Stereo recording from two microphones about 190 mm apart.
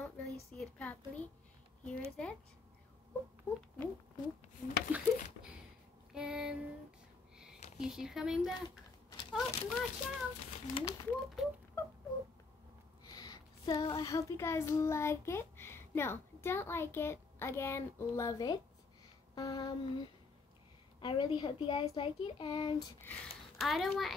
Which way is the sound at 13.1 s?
20° left (ahead or behind).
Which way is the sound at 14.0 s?
15° left (ahead or behind).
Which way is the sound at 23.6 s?
Centre (ahead or behind).